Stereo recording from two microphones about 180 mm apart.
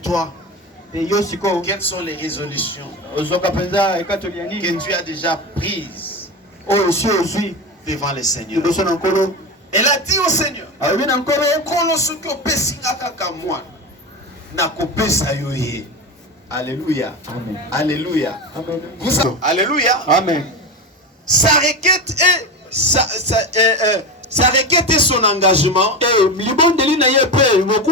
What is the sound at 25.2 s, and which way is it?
Music, 35° right (ahead or behind).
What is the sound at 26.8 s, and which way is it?
Music, 35° right (ahead or behind).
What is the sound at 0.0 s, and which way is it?
Speech, 20° left (ahead or behind).